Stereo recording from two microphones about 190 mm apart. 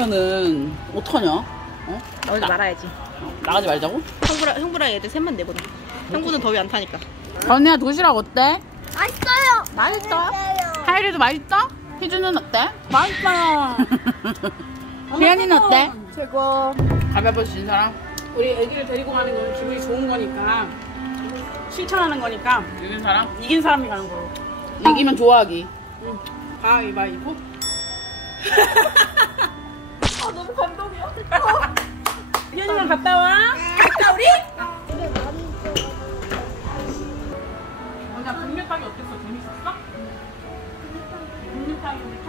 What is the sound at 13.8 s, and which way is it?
Speech, 25° right (ahead or behind).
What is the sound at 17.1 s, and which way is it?
Speech, 60° left (ahead or behind).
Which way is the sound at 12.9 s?
Centre (ahead or behind).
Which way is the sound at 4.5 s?
40° left (ahead or behind).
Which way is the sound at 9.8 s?
20° left (ahead or behind).